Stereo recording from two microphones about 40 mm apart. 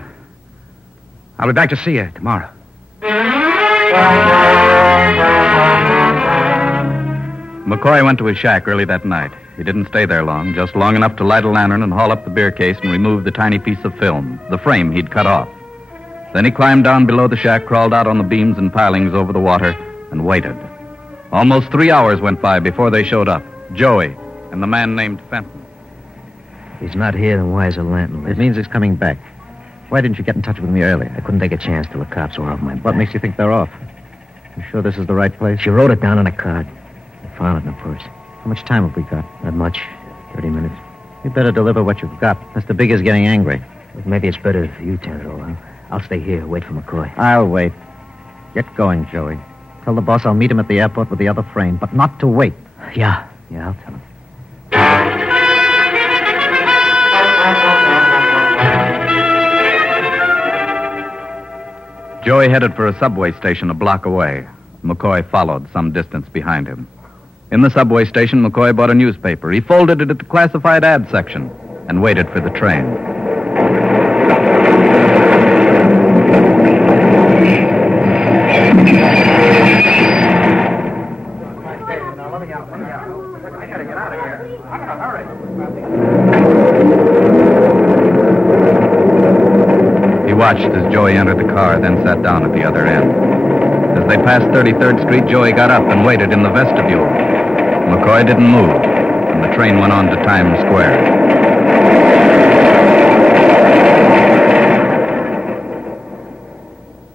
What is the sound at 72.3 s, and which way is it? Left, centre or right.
Radio, right.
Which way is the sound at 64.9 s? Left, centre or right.
Centre.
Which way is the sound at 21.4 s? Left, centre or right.
Centre.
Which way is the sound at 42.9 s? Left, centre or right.
Right.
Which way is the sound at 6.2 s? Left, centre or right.
Centre.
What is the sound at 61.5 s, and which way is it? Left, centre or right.
A man's voice, centre.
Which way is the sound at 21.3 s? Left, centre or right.
Centre.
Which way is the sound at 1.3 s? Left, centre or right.
Right.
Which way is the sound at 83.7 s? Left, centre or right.
Centre.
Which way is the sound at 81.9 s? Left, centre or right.
Right.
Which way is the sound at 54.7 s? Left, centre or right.
Centre.